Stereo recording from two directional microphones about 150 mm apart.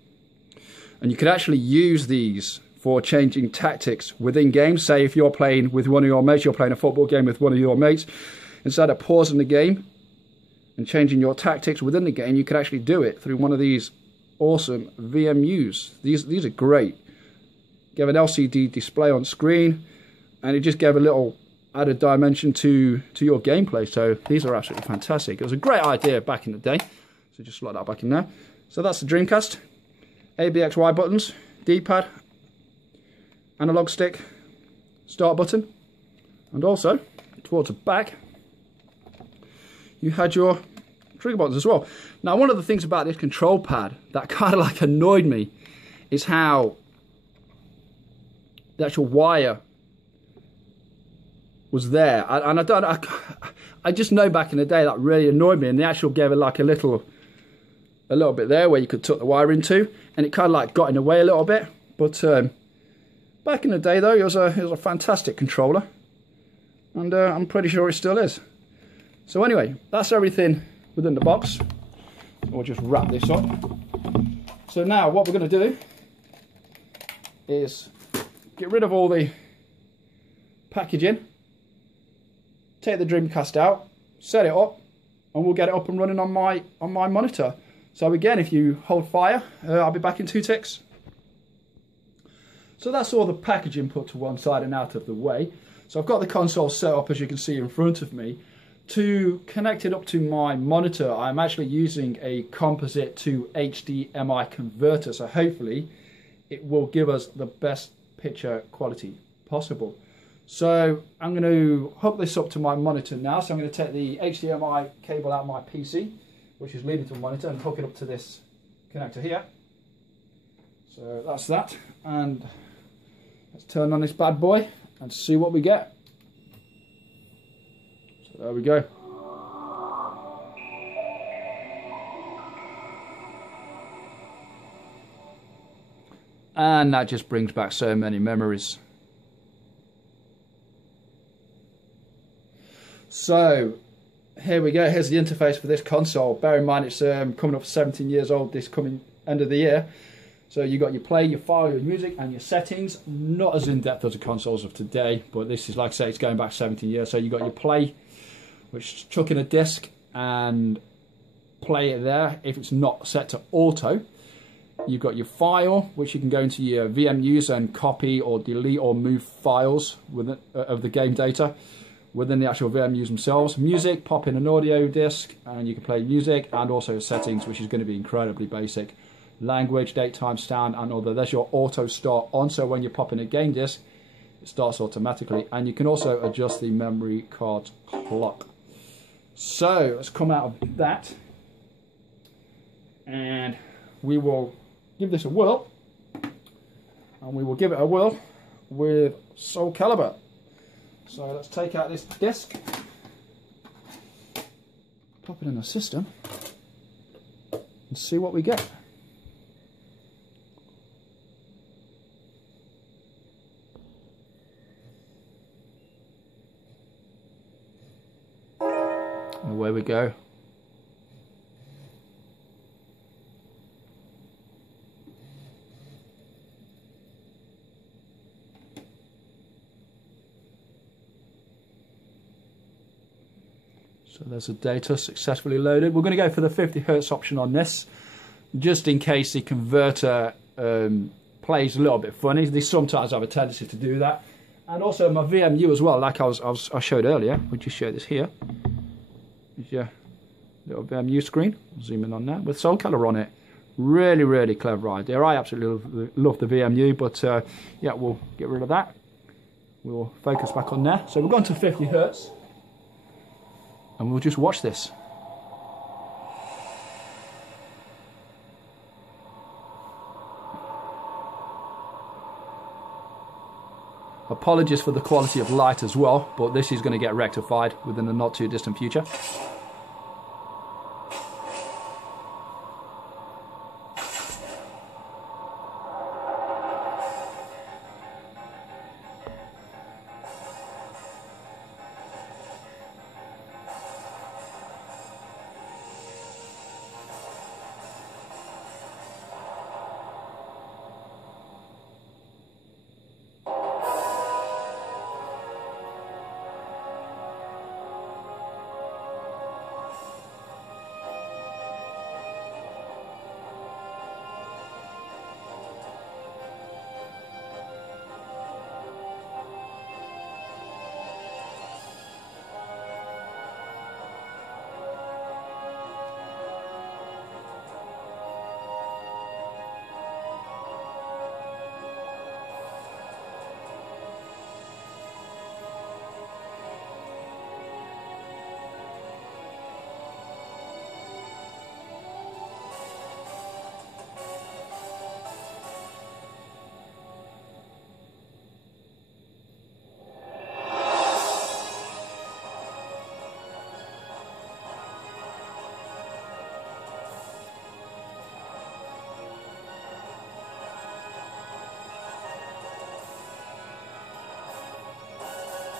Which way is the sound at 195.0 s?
40° left (ahead or behind).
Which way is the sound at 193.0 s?
60° right (ahead or behind).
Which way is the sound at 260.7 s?
35° right (ahead or behind).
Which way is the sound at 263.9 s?
5° right (ahead or behind).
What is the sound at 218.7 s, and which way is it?
Music, 30° right (ahead or behind).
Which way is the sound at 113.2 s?
50° right (ahead or behind).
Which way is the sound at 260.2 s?
15° right (ahead or behind).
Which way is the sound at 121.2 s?
40° right (ahead or behind).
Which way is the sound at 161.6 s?
35° right (ahead or behind).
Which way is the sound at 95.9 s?
Centre (ahead or behind).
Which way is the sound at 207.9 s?
25° left (ahead or behind).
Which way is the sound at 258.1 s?
15° right (ahead or behind).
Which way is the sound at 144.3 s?
10° right (ahead or behind).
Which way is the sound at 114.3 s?
35° right (ahead or behind).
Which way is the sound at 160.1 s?
35° right (ahead or behind).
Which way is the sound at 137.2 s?
10° right (ahead or behind).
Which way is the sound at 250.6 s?
Centre (ahead or behind).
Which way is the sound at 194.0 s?
5° left (ahead or behind).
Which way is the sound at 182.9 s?
35° right (ahead or behind).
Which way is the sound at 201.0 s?
45° left (ahead or behind).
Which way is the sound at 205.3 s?
30° left (ahead or behind).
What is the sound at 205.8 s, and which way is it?
Speech, 30° left (ahead or behind).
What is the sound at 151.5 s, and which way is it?
Speech, 70° right (ahead or behind).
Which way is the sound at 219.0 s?
20° right (ahead or behind).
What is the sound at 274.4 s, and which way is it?
Speech, 5° right (ahead or behind).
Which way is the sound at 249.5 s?
Centre (ahead or behind).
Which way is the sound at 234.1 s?
5° right (ahead or behind).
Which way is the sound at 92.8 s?
5° right (ahead or behind).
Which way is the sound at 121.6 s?
55° right (ahead or behind).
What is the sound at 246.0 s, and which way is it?
Speech, centre (ahead or behind).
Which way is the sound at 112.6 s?
15° right (ahead or behind).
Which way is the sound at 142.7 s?
Centre (ahead or behind).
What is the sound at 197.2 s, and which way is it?
Speech, 25° left (ahead or behind).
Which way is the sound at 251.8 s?
Centre (ahead or behind).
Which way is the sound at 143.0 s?
20° right (ahead or behind).